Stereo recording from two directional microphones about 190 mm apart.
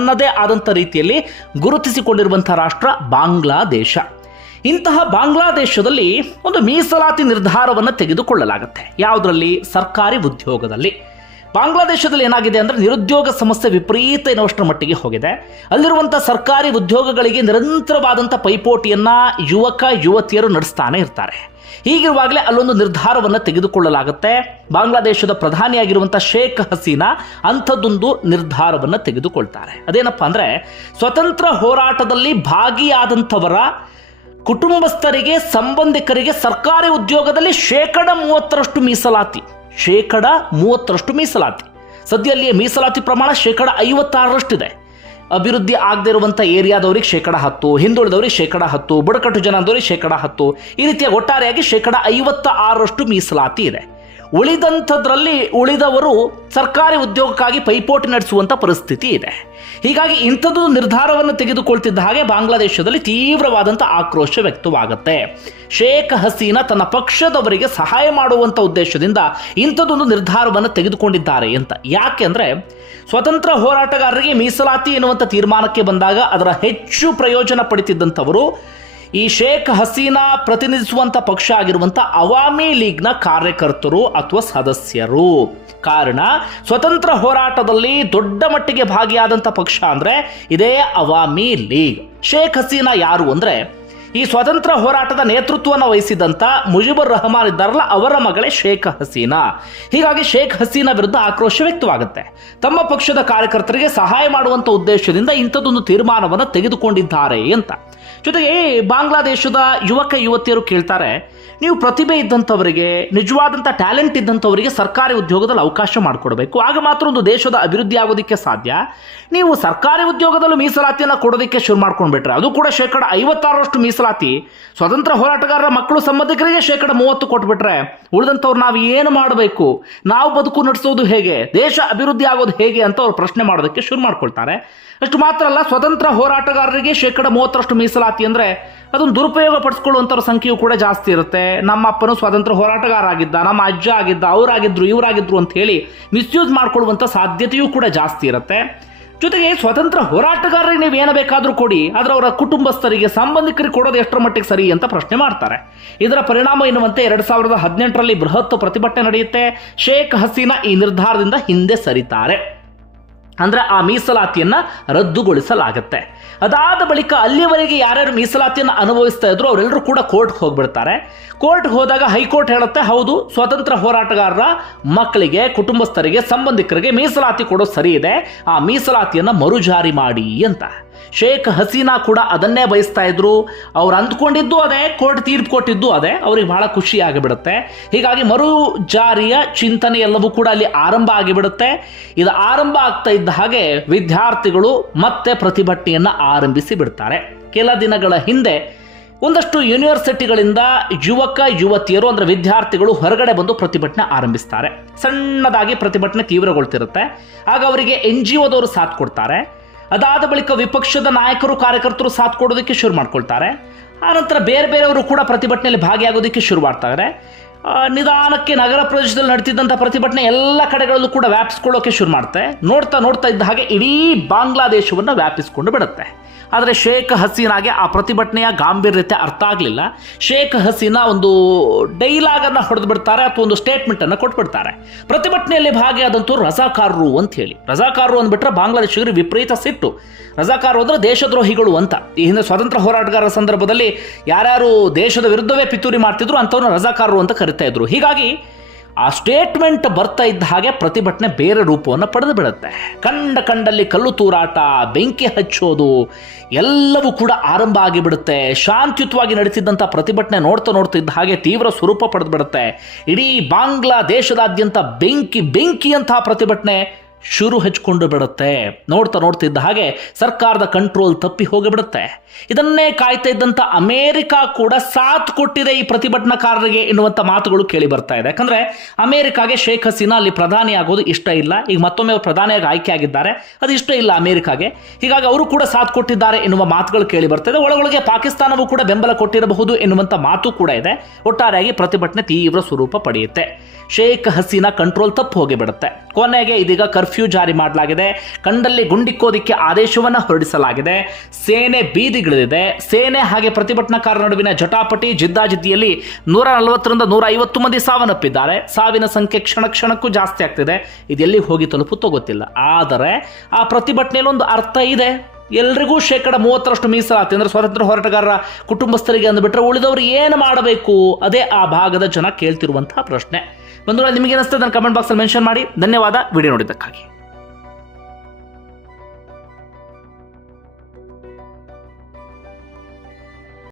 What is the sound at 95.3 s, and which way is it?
Speech, 20° left (ahead or behind).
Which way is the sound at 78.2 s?
30° left (ahead or behind).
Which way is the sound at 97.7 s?
15° left (ahead or behind).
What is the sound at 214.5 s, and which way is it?
A man's voice, 20° left (ahead or behind).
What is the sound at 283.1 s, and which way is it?
Speech, 35° left (ahead or behind).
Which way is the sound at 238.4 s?
20° left (ahead or behind).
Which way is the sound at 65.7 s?
25° left (ahead or behind).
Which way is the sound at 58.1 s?
10° left (ahead or behind).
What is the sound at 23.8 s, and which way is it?
Speech, 15° left (ahead or behind).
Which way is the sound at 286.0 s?
20° left (ahead or behind).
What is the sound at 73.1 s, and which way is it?
A man's voice, 25° left (ahead or behind).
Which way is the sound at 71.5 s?
30° left (ahead or behind).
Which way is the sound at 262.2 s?
15° left (ahead or behind).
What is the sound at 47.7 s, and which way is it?
Speech, 20° left (ahead or behind).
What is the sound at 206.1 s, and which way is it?
A man's voice, 35° left (ahead or behind).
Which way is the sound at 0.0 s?
15° left (ahead or behind).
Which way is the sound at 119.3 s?
20° left (ahead or behind).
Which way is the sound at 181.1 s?
20° left (ahead or behind).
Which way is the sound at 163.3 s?
10° left (ahead or behind).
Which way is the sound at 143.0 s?
25° left (ahead or behind).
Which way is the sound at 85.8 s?
30° left (ahead or behind).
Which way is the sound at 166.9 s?
20° left (ahead or behind).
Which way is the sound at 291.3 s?
15° left (ahead or behind).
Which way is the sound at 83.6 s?
35° left (ahead or behind).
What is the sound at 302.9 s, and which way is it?
Speech, 15° left (ahead or behind).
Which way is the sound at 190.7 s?
30° left (ahead or behind).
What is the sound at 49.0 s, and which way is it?
Speech, 10° left (ahead or behind).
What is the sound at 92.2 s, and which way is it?
A man's voice, 20° left (ahead or behind).